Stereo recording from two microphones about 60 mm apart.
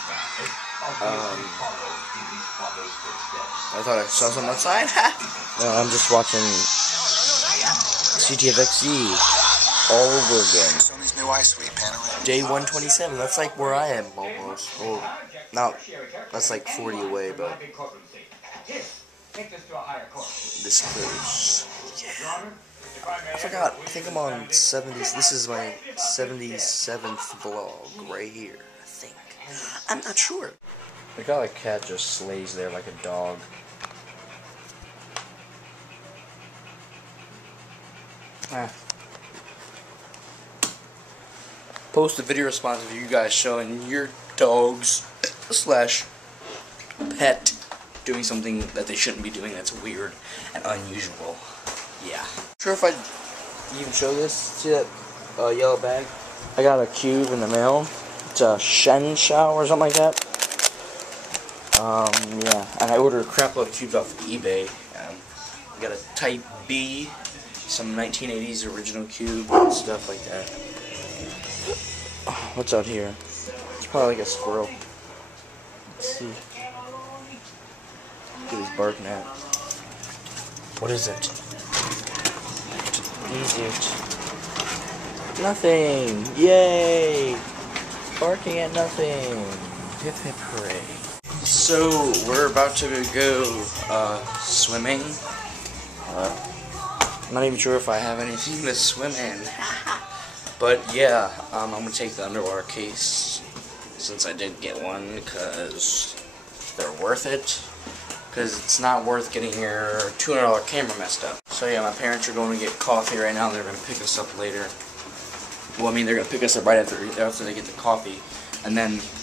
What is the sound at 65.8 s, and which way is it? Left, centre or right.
Speech, centre.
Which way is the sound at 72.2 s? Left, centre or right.
Centre.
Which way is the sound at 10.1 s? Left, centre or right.
Right.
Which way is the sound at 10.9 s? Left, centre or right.
Right.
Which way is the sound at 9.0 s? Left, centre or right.
Centre.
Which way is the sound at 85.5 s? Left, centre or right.
Centre.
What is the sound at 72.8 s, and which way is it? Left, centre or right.
Speech, centre.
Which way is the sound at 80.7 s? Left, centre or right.
Centre.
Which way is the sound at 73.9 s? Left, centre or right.
Right.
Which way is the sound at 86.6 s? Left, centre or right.
Centre.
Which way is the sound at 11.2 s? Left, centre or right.
Right.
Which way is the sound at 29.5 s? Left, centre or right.
Centre.